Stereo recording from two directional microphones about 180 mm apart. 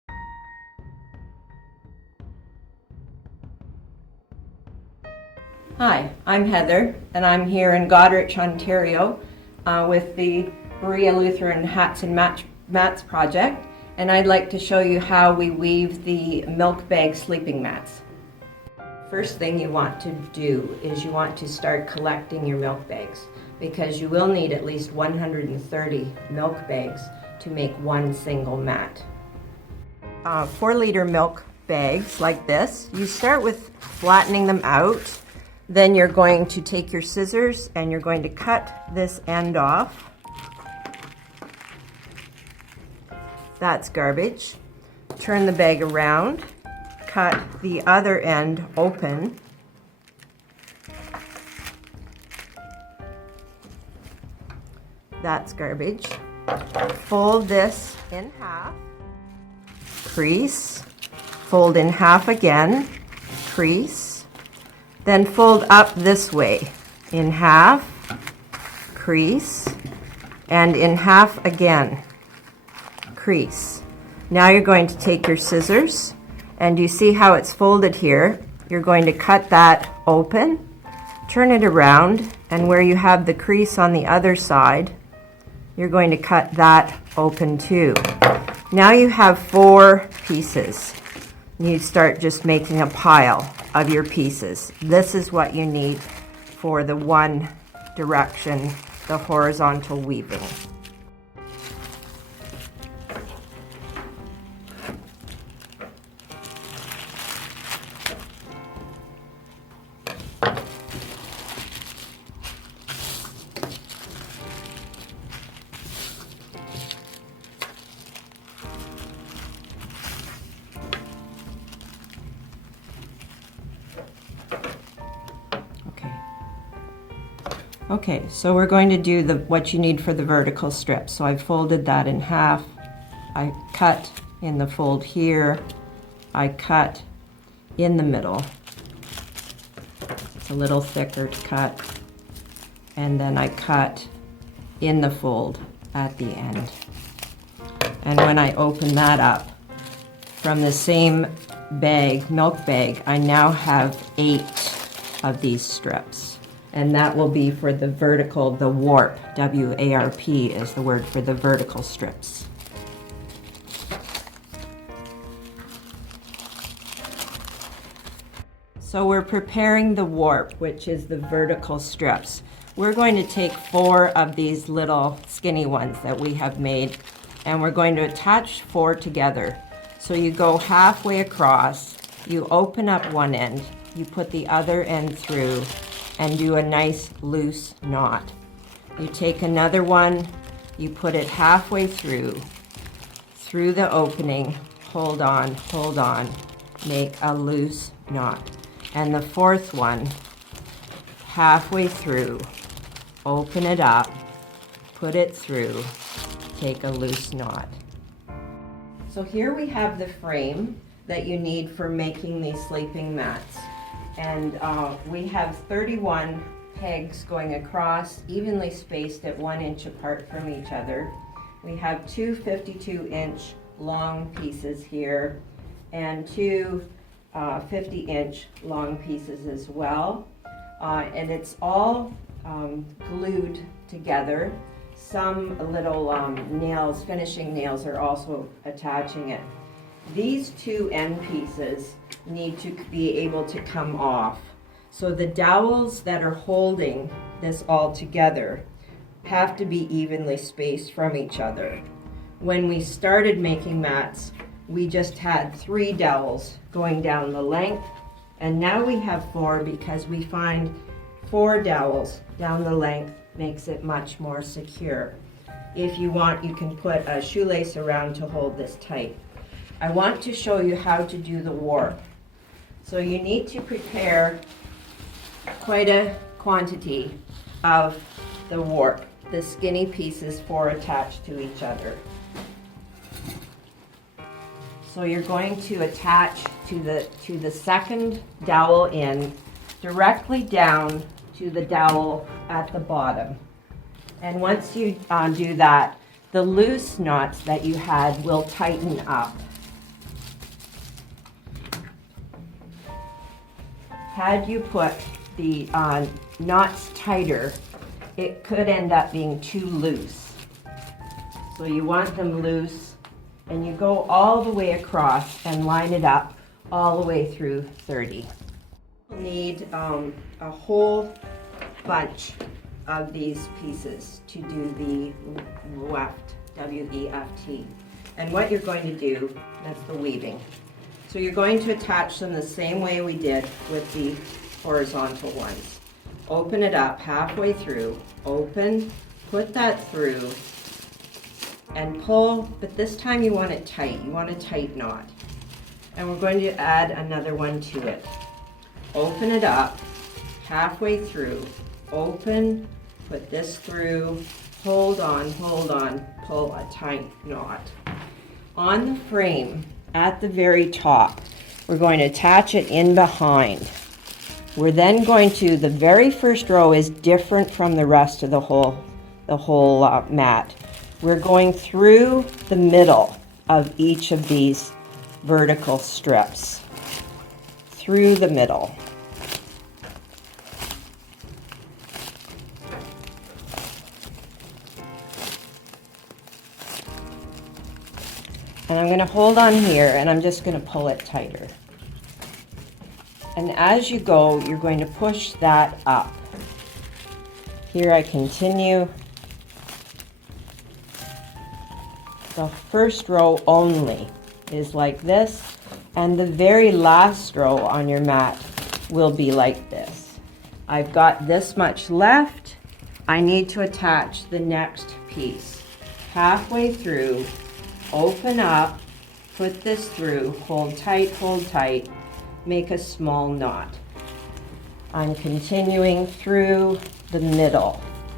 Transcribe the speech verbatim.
Hi, I'm Heather, and I'm here in Goderich, Ontario uh, with the Berea Lutheran Hats and Match, Mats project, and I'd like to show you how we weave the milk bag sleeping mats. First thing you want to do is you want to start collecting your milk bags, because you will need at least one hundred thirty milk bags to make one single mat. Uh, four liter milk bags like this, you start with flattening them out. Then you're going to take your scissors and you're going to cut this end off. That's garbage. Turn the bag around, cut the other end open. That's garbage. Fold this in half, crease, fold in half again, crease. Then fold up this way, in half, crease, and in half again, crease. Now you're going to take your scissors, and you see how it's folded here. You're going to cut that open, turn it around, and where you have the crease on the other side, you're going to cut that open too. Now you have four pieces. You start just making a pile of your pieces. This is what you need for the one direction, the horizontal weaving. Okay, so we're going to do the what you need for the vertical strip. So I folded that in half. I cut in the fold here. I cut in the middle. It's a little thicker to cut. And then I cut in the fold at the end. And when I open that up, from the same bag, milk bag, I now have eight of these strips. And that will be for the vertical, the warp, W A R P is the word for the vertical strips. So we're preparing the warp, which is the vertical strips. We're going to take four of these little skinny ones that we have made, and we're going to attach four together. So you go halfway across, you open up one end, you put the other end through, and do a nice loose knot. You take another one, you put it halfway through, through the opening, hold on, hold on, make a loose knot. And the fourth one, halfway through, open it up, put it through, take a loose knot. So here we have the frame that you need for making these sleeping mats. And uh, we have thirty-one pegs going across, evenly spaced at one inch apart from each other. We have two fifty-two inch long pieces here and two uh, fifty inch long pieces as well. Uh, and it's all um, glued together. Some little um, nails, finishing nails, are also attaching it. These two end pieces need to be able to come off. So the dowels that are holding this all together have to be evenly spaced from each other. When we started making mats, we just had three dowels going down the length, and now we have four because we find four dowels down the length makes it much more secure. If you want, you can put a shoelace around to hold this tight. I want to show you how to do the warp. So you need to prepare quite a quantity of the warp, the skinny pieces, four attached to each other. So you're going to attach to the, to the second dowel in, directly down to the dowel at the bottom. And once you uh, do that, the loose knots that you had will tighten up. Had you put the uh, knots tighter, it could end up being too loose. So you want them loose, and you go all the way across and line it up all the way through thirty. You'll need um, a whole bunch of these pieces to do the weft, W E F T. And what you're going to do, that's the weaving. So you're going to attach them the same way we did with the horizontal ones. Open it up halfway through, open, put that through, and pull, but this time you want it tight. You want a tight knot. And we're going to add another one to it. Open it up halfway through, open, put this through, hold on, hold on, pull a tight knot. On the frame, at the very top, we're going to attach it in behind. We're then going to, the very first row is different from the rest of the whole, the whole uh, mat. We're going through the middle of each of these vertical strips, through the middle. And I'm going to hold on here, and I'm just going to pull it tighter. And as you go, you're going to push that up. Here I continue. The first row only is like this, and the very last row on your mat will be like this. I've got this much left. I need to attach the next piece. Halfway through, open up, put this through, hold tight, hold tight, make a small knot. I'm continuing through the middle.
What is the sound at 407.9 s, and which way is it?
Speech, 35° left (ahead or behind).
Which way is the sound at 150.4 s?
25° left (ahead or behind).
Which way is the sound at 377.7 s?
40° left (ahead or behind).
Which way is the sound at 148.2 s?
30° left (ahead or behind).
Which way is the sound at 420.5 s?
15° left (ahead or behind).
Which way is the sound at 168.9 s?
30° left (ahead or behind).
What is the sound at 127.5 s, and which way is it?
Speech, 30° left (ahead or behind).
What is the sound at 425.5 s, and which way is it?
Speech, 20° left (ahead or behind).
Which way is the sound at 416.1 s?
15° left (ahead or behind).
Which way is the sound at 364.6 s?
30° left (ahead or behind).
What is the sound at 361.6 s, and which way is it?
Speech, 45° left (ahead or behind).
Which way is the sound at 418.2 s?
15° left (ahead or behind).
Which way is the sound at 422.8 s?
20° left (ahead or behind).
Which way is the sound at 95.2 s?
15° right (ahead or behind).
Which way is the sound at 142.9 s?
25° left (ahead or behind).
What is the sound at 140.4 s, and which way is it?
Speech, 35° left (ahead or behind).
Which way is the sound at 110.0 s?
Centre (ahead or behind).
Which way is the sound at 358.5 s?
25° left (ahead or behind).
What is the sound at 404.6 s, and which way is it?
Speech, 35° left (ahead or behind).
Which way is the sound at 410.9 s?
20° left (ahead or behind).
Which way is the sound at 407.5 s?
15° left (ahead or behind).